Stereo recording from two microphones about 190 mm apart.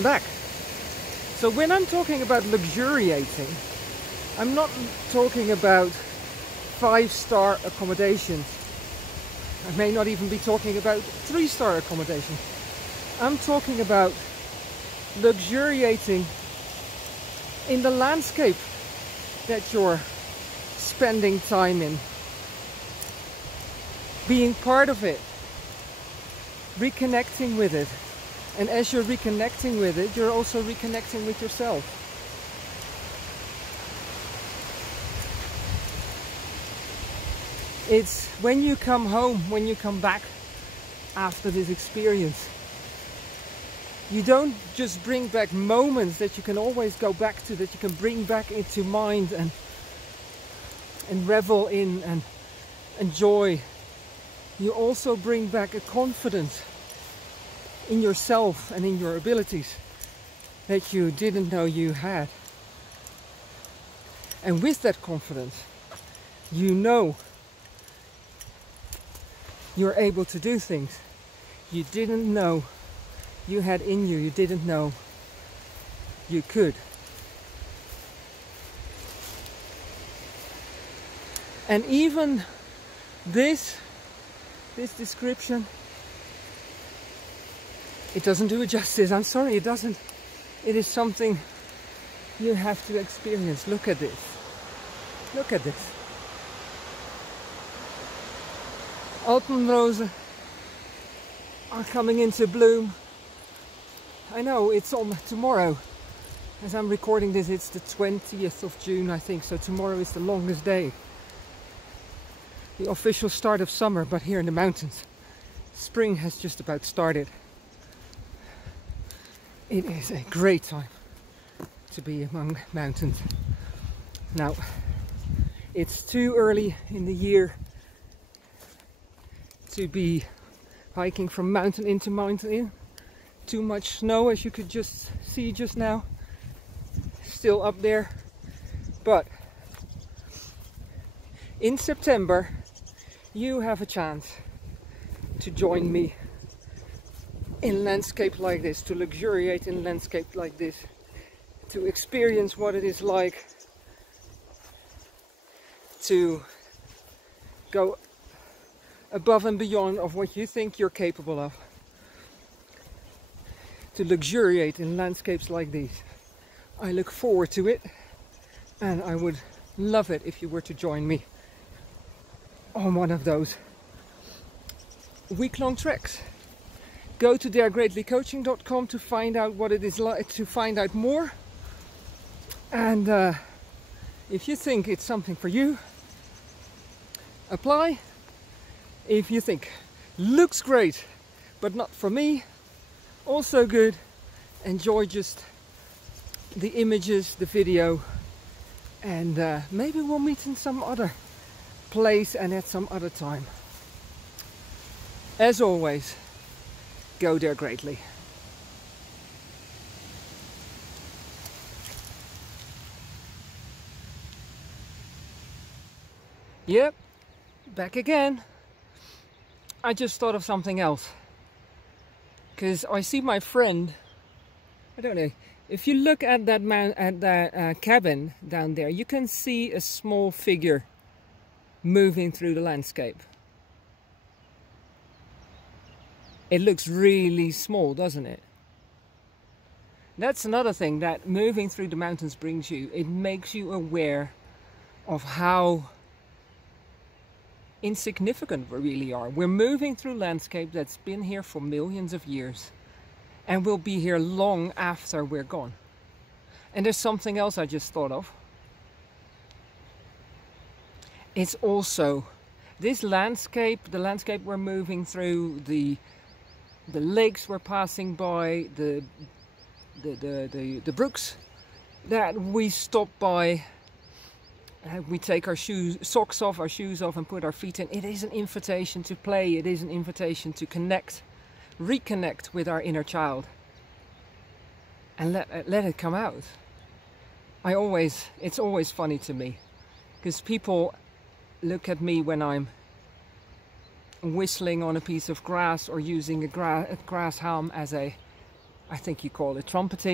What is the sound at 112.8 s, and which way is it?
Speech, 5° right (ahead or behind).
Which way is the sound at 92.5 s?
15° right (ahead or behind).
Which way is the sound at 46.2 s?
10° right (ahead or behind).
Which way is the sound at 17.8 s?
10° right (ahead or behind).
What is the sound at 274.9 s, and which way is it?
Speech, 5° right (ahead or behind).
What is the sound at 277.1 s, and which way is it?
Speech, 10° right (ahead or behind).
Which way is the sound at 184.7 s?
5° right (ahead or behind).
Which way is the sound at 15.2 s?
5° right (ahead or behind).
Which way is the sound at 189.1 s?
10° right (ahead or behind).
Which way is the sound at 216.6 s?
Centre (ahead or behind).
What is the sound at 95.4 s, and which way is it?
Speech, 10° left (ahead or behind).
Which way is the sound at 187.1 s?
Centre (ahead or behind).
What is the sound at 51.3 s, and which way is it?
Speech, 15° right (ahead or behind).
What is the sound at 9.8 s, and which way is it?
Speech, 5° right (ahead or behind).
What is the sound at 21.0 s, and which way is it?
Speech, 5° right (ahead or behind).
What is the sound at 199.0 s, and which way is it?
Speech, 5° right (ahead or behind).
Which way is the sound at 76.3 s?
10° right (ahead or behind).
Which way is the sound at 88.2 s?
5° right (ahead or behind).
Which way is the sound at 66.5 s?
10° right (ahead or behind).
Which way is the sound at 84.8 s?
15° right (ahead or behind).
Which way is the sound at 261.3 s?
Centre (ahead or behind).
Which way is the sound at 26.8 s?
10° right (ahead or behind).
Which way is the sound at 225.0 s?
60° left (ahead or behind).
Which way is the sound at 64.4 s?
5° right (ahead or behind).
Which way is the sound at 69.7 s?
15° right (ahead or behind).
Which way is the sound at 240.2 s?
Centre (ahead or behind).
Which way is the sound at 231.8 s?
50° left (ahead or behind).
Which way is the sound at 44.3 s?
10° right (ahead or behind).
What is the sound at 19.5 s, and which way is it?
Speech, 15° right (ahead or behind).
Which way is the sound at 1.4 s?
5° right (ahead or behind).